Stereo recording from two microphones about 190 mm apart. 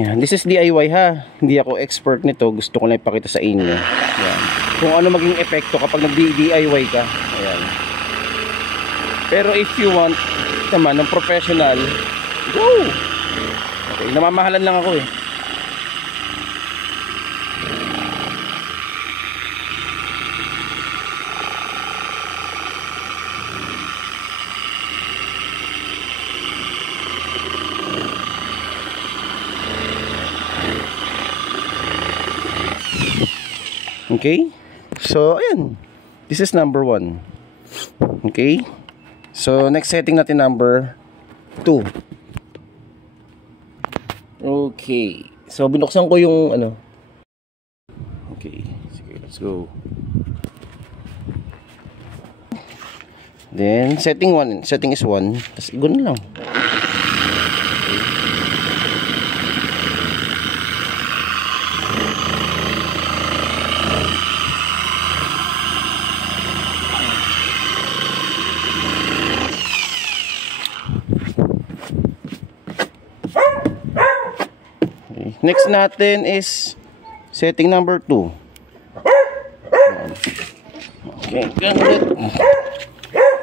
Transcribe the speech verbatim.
Yan. This is D I Y ha. Hindi ako expert nito. Gusto ko lang ipakita sa inyo. Yan. Kung ano maging epekto kapag nag-D I Y ka. Ayan. Pero if you want naman ng professional, go! Okay, namamahalan lang ako eh. Okay, so ayan, this is number one. Okay, so next setting natin number two. Okay, so binuksan ko yung ano. Okay, sige, let's go. Then setting one, setting is one. Tapos igun lang. Next natin is setting number two. Okay, ganun.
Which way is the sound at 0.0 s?
30° left (ahead or behind).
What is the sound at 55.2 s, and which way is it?
Speech, 60° left (ahead or behind).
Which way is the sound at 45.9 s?
50° left (ahead or behind).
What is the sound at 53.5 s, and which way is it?
Speech, 35° left (ahead or behind).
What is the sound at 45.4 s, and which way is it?
Speech, centre (ahead or behind).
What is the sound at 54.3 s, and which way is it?
Speech, 60° left (ahead or behind).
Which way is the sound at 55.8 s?
45° left (ahead or behind).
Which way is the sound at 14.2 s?
45° left (ahead or behind).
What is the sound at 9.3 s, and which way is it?
Speech, 40° left (ahead or behind).